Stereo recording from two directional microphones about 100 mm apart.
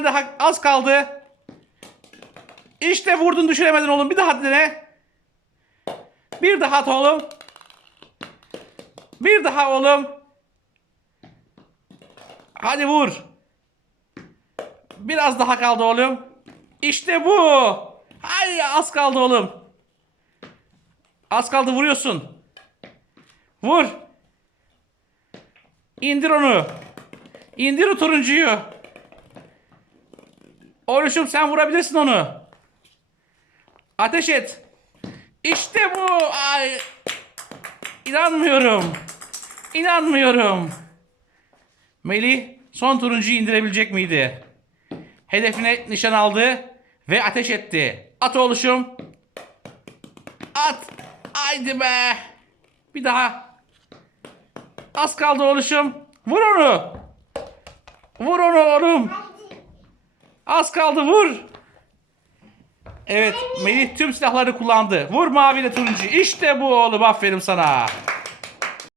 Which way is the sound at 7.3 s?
20° left (ahead or behind).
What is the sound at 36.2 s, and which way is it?
A man's voice, 15° right (ahead or behind).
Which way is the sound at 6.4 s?
15° right (ahead or behind).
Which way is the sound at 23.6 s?
15° right (ahead or behind).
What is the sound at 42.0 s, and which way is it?
A man's voice, 15° right (ahead or behind).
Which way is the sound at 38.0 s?
15° right (ahead or behind).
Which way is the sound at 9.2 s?
15° right (ahead or behind).